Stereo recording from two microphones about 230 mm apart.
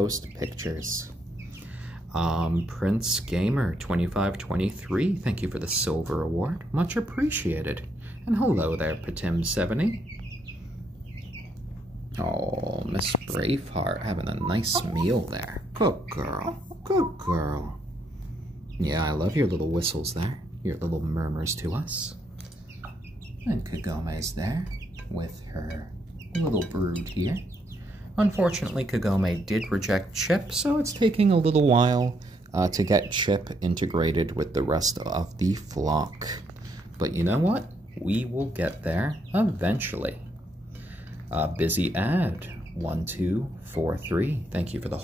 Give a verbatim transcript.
Post pictures. Um, Prince Gamer twenty-five twenty-three, thank you for the silver award. Much appreciated. And hello there, Patim seventy. Oh, Miss Braveheart having a nice meal there. Good girl. Good girl. Yeah, I love your little whistles there. Your little murmurs to us. And Kagome's there with her little brood here. Unfortunately, Kagome did reject Chip, so it's taking a little while uh, to get Chip integrated with the rest of the flock. But you know what? We will get there eventually. Uh, busy ad, one two four three. Thank you for the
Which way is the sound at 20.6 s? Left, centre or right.
Centre.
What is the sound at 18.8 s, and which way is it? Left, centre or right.
Speech, centre.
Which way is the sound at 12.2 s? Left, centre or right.
Centre.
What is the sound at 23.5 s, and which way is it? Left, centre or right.
Speech, centre.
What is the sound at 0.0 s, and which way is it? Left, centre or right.
Speech, centre.